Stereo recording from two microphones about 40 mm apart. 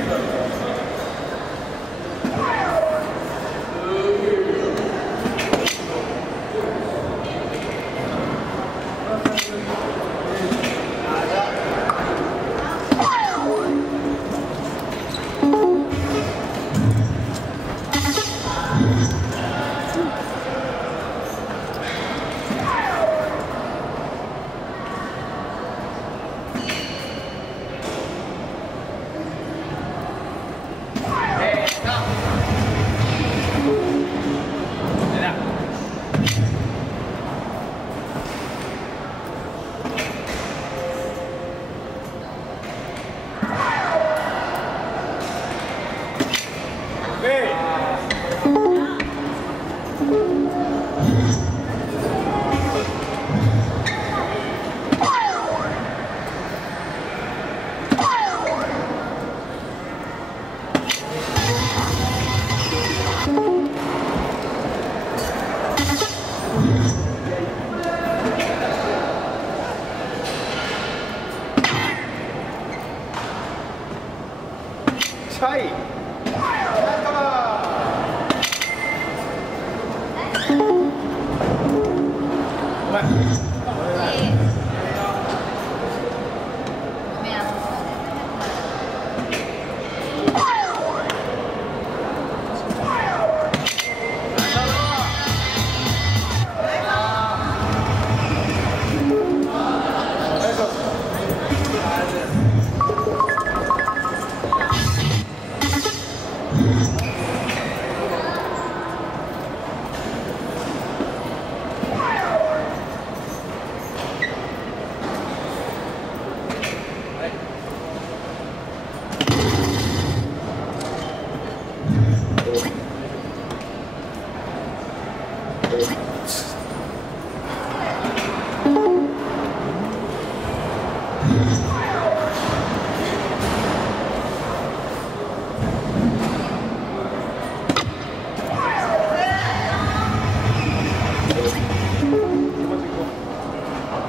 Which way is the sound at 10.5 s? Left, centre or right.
Centre.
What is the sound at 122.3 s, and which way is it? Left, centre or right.
Music, right.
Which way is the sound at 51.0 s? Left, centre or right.
Right.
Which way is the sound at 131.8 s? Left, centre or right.
Centre.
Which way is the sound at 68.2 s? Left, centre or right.
Centre.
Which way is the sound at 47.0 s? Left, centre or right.
Centre.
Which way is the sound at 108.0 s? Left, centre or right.
Centre.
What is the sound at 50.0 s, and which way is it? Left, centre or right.
Music, centre.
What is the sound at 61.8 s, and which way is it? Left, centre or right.
Music, right.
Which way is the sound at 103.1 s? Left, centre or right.
Centre.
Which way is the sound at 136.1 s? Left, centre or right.
Centre.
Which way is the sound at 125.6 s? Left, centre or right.
Right.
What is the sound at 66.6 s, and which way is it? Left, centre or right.
Music, right.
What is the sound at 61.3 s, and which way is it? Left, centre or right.
Music, right.